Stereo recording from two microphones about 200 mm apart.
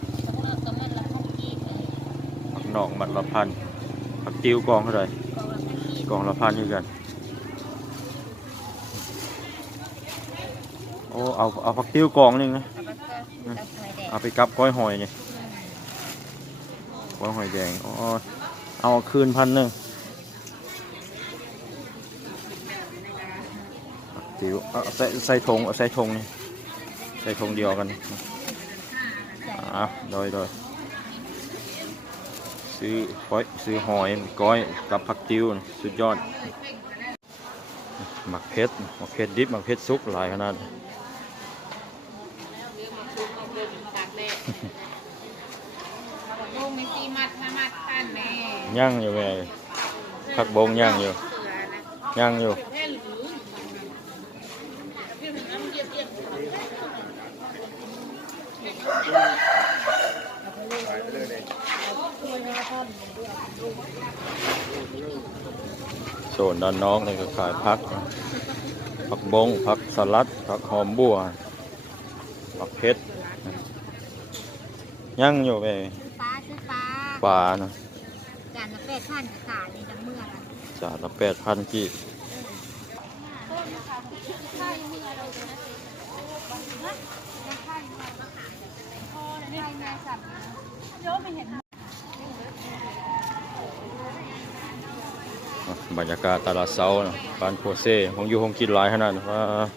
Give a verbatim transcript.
ผักนอกมัดละพันผักติ้วกองเท่าไหร่กองละพันนี่กันโอ้เอาเอาผักติ้วกองนึงนะเอาไปกับก้อยหอยนี่ก้อยหอยแดงอ๋อเอาคืนพันหนึ่งผักติ้วเอาใส่ใส่ถุงเอาใส่ถุงนี่ใส่ถุงเดียวกันอ่ะโดยโดยซื้อก้อยซื้อหอยก้อยกับผักติ้วสุดยอดหมักเพชรหมักเพชรดิบหมักเพชรซุกหลายขนาดย่างอยู่แม่ผักบงย่างอยู่ย่างอยู่โซนด้านนอกนี่ก็ขายผักผักบงผักสลัดผักหอมบัวผักเพชรย่างอยู่แม่ปลาซื้อปลาปลานะจานละแปดพันขายในน้ำเมื่อจานละแปดพันกี่บรรยากาศตลาดเช้าบ้านโคเซ่ของอยู่ห้องกินหลายขนาดว่า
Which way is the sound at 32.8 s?
5° left (ahead or behind).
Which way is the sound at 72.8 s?
10° left (ahead or behind).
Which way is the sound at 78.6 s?
5° right (ahead or behind).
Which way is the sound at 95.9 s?
5° left (ahead or behind).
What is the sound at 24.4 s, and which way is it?
Speech, 15° left (ahead or behind).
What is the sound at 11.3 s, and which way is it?
Speech, 10° left (ahead or behind).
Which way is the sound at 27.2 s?
5° left (ahead or behind).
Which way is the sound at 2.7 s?
Centre (ahead or behind).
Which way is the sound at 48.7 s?
5° left (ahead or behind).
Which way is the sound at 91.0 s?
10° right (ahead or behind).